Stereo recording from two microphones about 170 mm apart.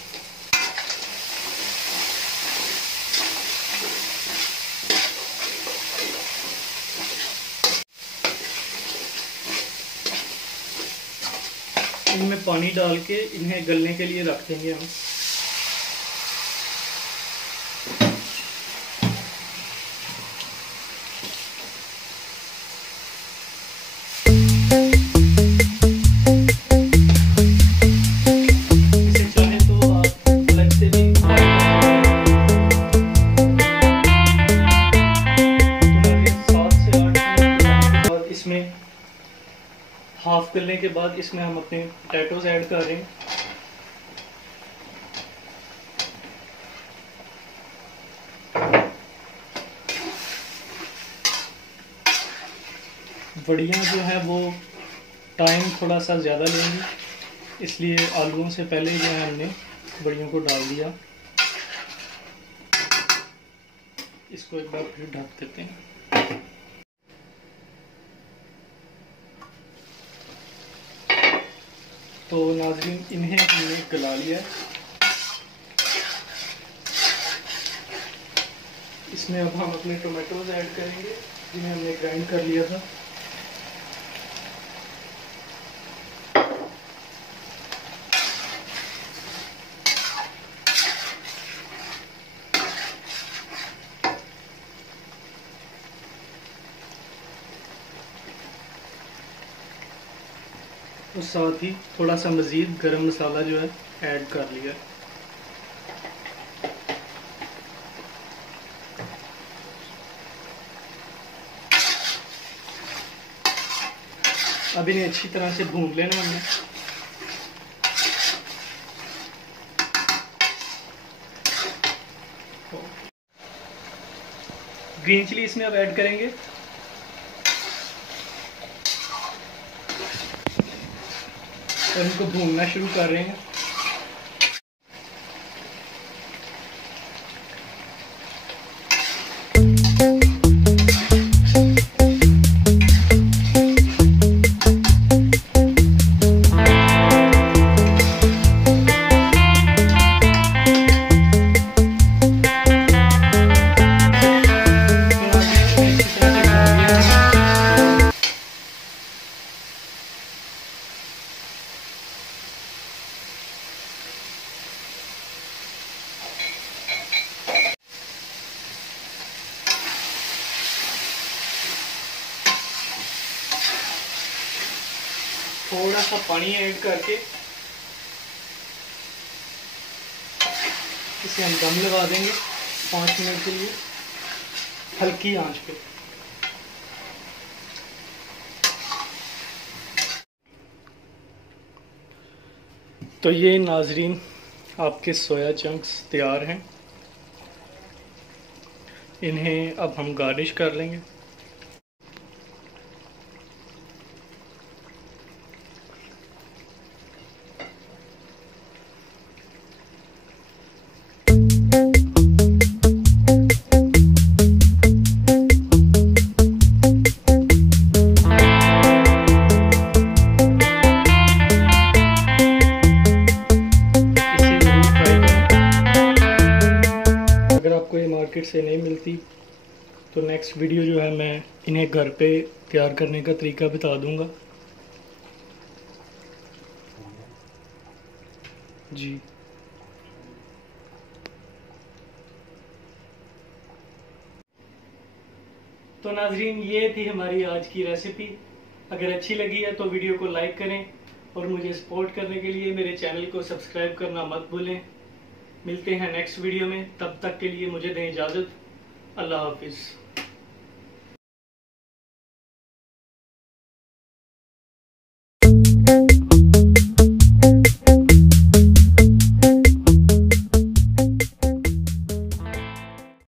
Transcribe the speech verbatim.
इनमें पानी डाल के इन्हें गलने के लिए रख देंगे हम। हाफ गलने के बाद इसमें हम अपने पोटैटोज ऐड कर रहे हैं। वड़ियाँ जो है वो टाइम थोड़ा सा ज़्यादा लेंगी, इसलिए आलूओं से पहले जो है हमने वड़ियों को डाल दिया। इसको एक बार फिर ढक देते हैं। तो नाज़रीन, इन्हें हमने गला लिया। इसमें अब हम अपने टोमेटोज ऐड करेंगे जिन्हें हमने ग्राइंड कर लिया था। और साथ ही थोड़ा सा मज़ीद गरम मसाला जो है ऐड कर लिया। अब इन्हें अच्छी तरह से भून लेना हमने। ग्रीन चिली इसमें अब ऐड करेंगे। और इनको भूनना शुरू कर रहे हैं। थोड़ा सा पानी ऐड करके इसे हम दम लगा देंगे पाँच मिनट के लिए हल्की आंच पे। तो ये नाजरीन आपके सोया चंक्स तैयार हैं। इन्हें अब हम गार्निश कर लेंगे। मार्केट से नहीं मिलती तो नेक्स्ट वीडियो जो है मैं इन्हें घर पे तैयार करने का तरीका बता दूंगा जी। तो नाजरीन, ये थी हमारी आज की रेसिपी। अगर अच्छी लगी है तो वीडियो को लाइक करें और मुझे सपोर्ट करने के लिए मेरे चैनल को सब्सक्राइब करना मत भूलें। मिलते हैं नेक्स्ट वीडियो में, तब तक के लिए मुझे दें इजाज़त। अल्लाह हाफिज़।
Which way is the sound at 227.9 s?
70° left (ahead or behind).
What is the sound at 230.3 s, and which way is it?
Speech, 65° left (ahead or behind).